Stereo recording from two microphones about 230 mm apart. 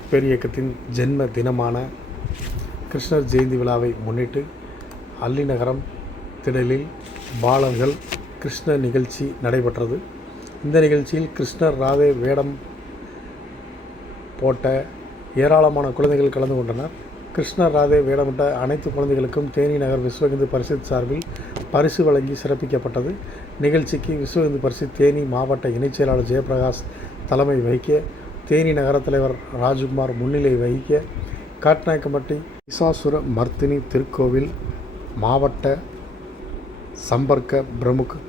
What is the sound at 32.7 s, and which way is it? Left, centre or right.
Speech, left.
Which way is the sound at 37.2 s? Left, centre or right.
Left.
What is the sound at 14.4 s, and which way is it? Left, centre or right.
Speech, centre.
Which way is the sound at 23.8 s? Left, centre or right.
Centre.